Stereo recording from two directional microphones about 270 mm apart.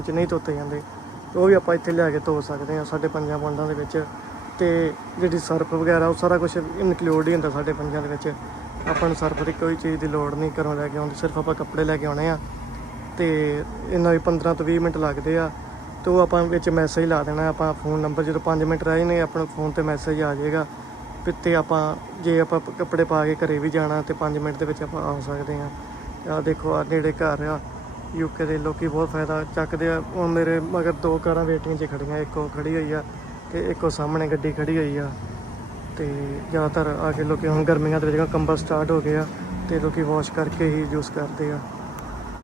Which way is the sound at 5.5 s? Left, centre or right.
Centre.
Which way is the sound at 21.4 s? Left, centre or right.
Centre.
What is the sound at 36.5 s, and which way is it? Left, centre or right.
Speech, centre.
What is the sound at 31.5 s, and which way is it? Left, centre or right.
Speech, right.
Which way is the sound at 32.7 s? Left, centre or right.
Right.